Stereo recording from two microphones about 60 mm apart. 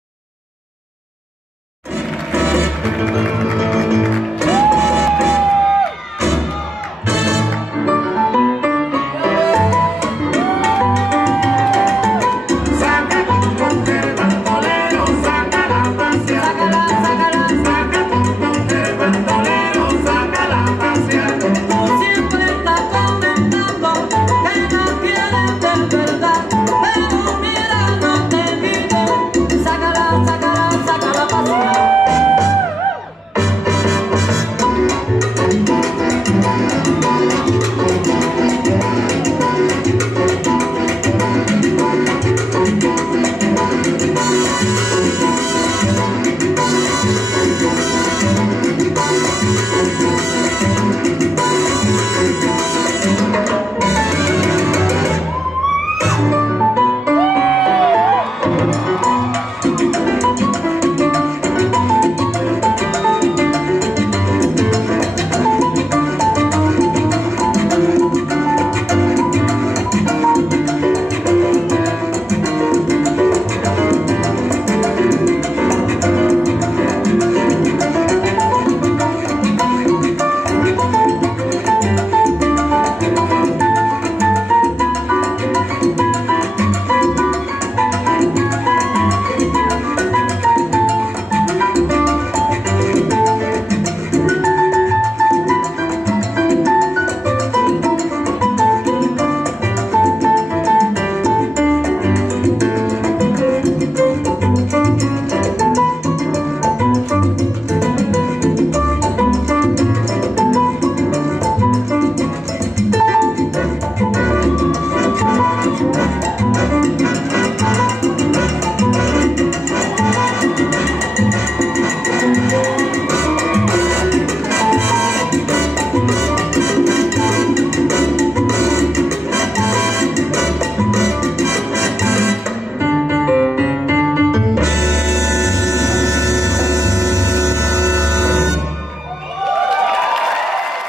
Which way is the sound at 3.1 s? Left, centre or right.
Centre.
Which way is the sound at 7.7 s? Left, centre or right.
Centre.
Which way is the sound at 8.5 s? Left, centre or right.
Right.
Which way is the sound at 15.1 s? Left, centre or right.
Centre.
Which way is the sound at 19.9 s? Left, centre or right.
Centre.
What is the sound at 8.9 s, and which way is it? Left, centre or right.
Music, centre.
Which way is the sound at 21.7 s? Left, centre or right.
Centre.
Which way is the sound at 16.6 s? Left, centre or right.
Centre.